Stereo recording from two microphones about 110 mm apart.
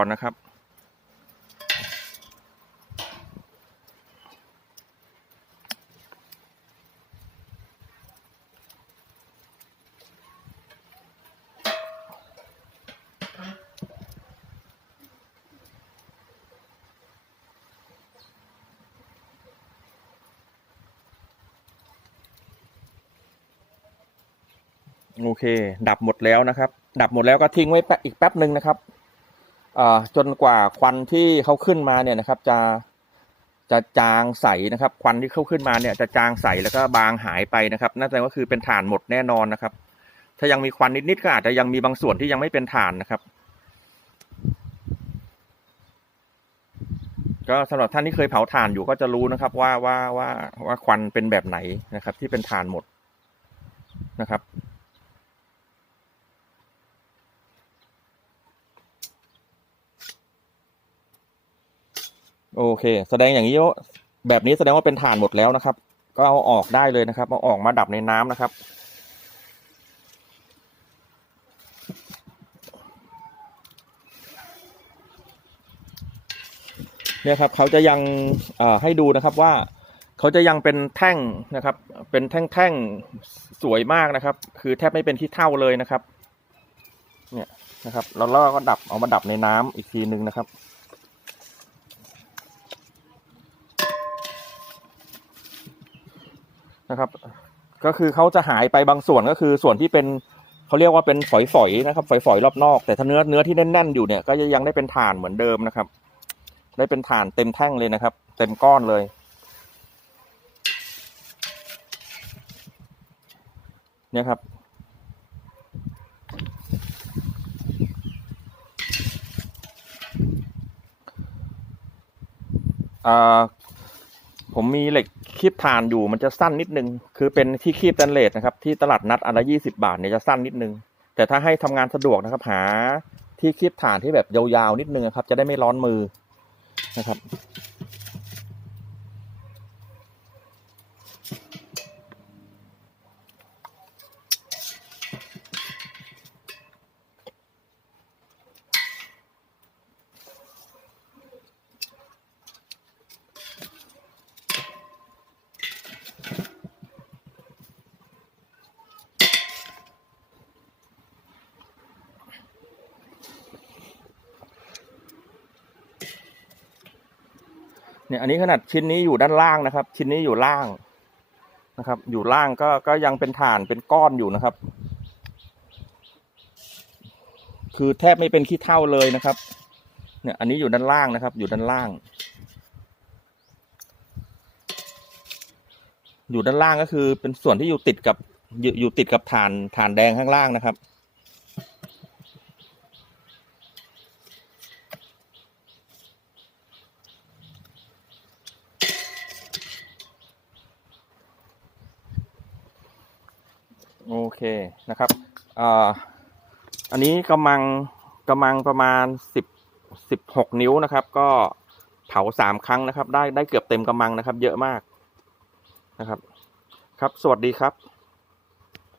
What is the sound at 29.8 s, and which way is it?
Speech, 30° left (ahead or behind).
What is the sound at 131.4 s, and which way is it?
Speech, 15° left (ahead or behind).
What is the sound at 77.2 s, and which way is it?
Speech, 90° left.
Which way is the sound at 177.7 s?
65° left (ahead or behind).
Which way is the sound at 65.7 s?
65° left (ahead or behind).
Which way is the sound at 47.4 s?
20° left (ahead or behind).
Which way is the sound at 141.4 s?
Centre (ahead or behind).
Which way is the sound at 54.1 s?
20° left (ahead or behind).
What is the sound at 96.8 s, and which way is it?
Speech, 25° left (ahead or behind).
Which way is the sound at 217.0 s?
10° left (ahead or behind).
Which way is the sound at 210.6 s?
10° left (ahead or behind).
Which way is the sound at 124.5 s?
35° left (ahead or behind).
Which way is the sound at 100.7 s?
55° left (ahead or behind).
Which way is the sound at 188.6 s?
70° left (ahead or behind).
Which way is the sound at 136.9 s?
65° left (ahead or behind).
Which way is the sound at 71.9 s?
5° right (ahead or behind).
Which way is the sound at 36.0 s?
25° left (ahead or behind).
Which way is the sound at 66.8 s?
40° left (ahead or behind).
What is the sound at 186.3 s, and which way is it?
A man's voice, 45° left (ahead or behind).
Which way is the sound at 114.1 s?
45° left (ahead or behind).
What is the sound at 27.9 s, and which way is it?
Speech, 35° left (ahead or behind).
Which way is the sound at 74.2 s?
20° right (ahead or behind).